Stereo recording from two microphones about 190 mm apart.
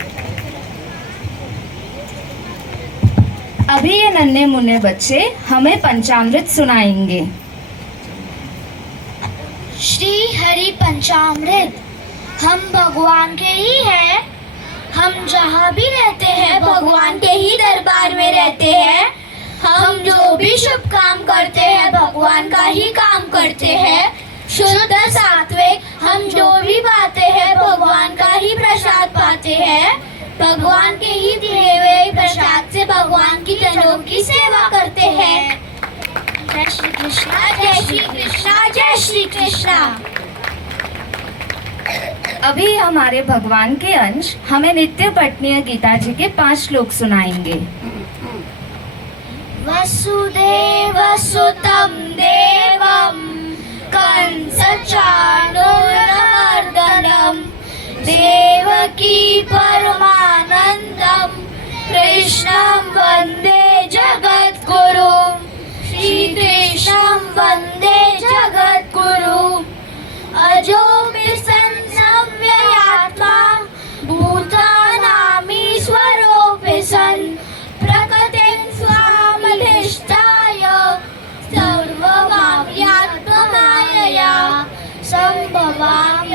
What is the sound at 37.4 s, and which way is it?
A child's voice, 55° left (ahead or behind).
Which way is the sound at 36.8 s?
35° left (ahead or behind).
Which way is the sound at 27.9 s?
60° left (ahead or behind).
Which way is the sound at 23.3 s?
60° left (ahead or behind).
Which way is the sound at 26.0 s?
60° left (ahead or behind).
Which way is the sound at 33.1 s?
60° left (ahead or behind).